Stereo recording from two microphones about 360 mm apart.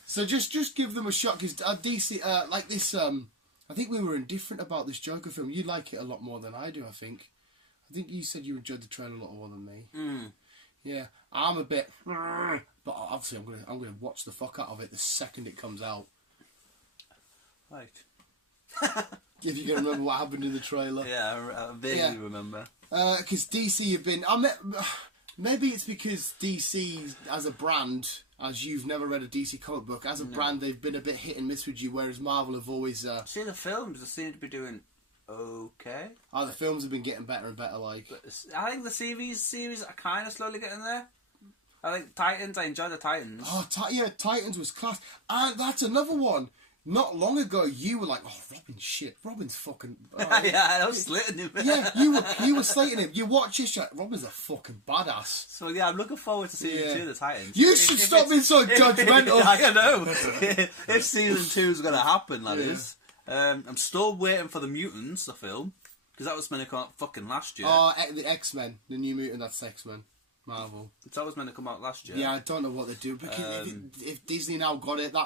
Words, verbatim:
So just just give them a shot, because uh, D C, uh, like this, um, I think we were indifferent about this Joker film. You like it a lot more than I do, I think. I think you said you enjoyed the trailer a lot more than me. Mm. Yeah, I'm a bit, but obviously I'm gonna I'm gonna watch the fuck out of it the second it comes out. Right. If you can remember what happened in the trailer. Yeah, I vaguely yeah. remember. Because uh, D C have been... I met, maybe it's because D C, as a brand, as you've never read a D C comic book, as a no. brand, they've been a bit hit and miss with you, whereas Marvel have always... Uh, See the films, they seem to be doing okay. Oh, the films have been getting better and better, like... But I think the series series are kind of slowly getting there. I think Titans, I enjoy the Titans. Oh, ti yeah, Titans was class. And that's another one. Not long ago, you were like, "Oh, Robin, shit, Robin's fucking." Oh, yeah, I was slating him. Yeah, you were, you were slating him. You watch this shit, Robin's a fucking badass. So yeah, I'm looking forward to season yeah. two of the Titans. You if, should if stop being so judgmental. I know. If season two is going to happen, that yeah. is. Um, I'm still waiting for the Mutants, the film, because that was meant to come out fucking last year. Oh, the X-Men, the New Mutant, that's X-Men. Marvel. That was meant to come out last year. Yeah, I don't know what they do. Because um, if, if Disney now got it, that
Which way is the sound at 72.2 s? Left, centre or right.
Centre.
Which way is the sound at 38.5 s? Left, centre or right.
Centre.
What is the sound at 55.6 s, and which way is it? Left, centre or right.
Speech, centre.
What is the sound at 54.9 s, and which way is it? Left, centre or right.
Speech, centre.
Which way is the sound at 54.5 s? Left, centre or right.
Right.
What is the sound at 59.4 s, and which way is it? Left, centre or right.
Speech, centre.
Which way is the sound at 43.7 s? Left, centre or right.
Centre.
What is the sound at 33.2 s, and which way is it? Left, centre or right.
Speech, centre.